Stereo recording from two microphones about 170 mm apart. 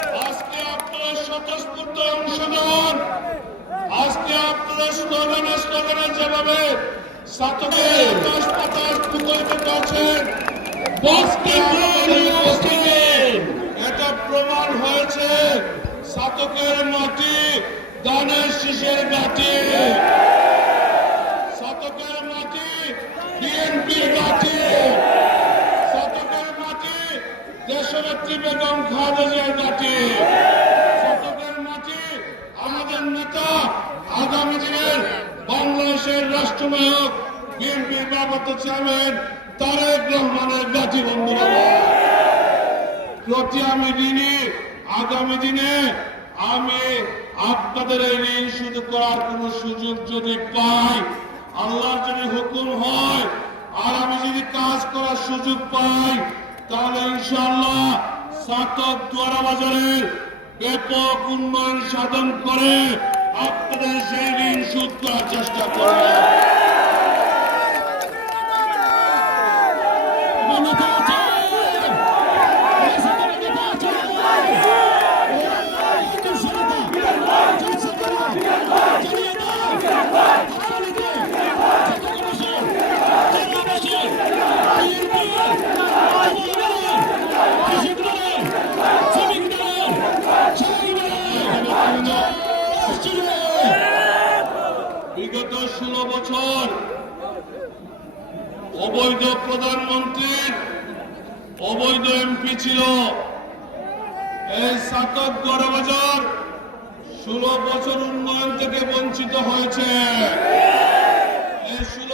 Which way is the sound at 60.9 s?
35° right (ahead or behind).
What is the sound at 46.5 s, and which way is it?
A man's voice, 25° right (ahead or behind).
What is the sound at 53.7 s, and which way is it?
A man's voice, 25° right (ahead or behind).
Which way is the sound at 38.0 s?
25° right (ahead or behind).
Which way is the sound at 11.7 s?
65° right (ahead or behind).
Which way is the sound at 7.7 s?
25° right (ahead or behind).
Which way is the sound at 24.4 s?
25° right (ahead or behind).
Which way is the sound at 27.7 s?
30° right (ahead or behind).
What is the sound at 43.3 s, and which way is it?
A man's voice, 20° right (ahead or behind).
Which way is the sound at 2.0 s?
30° right (ahead or behind).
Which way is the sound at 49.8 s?
30° right (ahead or behind).